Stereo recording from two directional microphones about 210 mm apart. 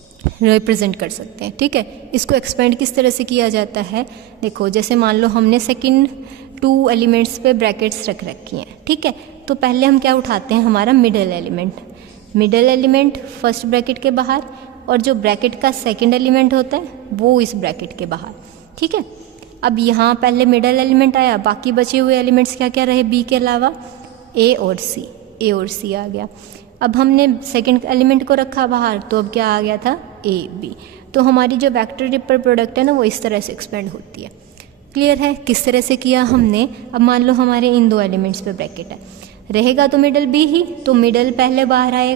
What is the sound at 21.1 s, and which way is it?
A woman's voice, 50° right (ahead or behind).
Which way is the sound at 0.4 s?
50° right (ahead or behind).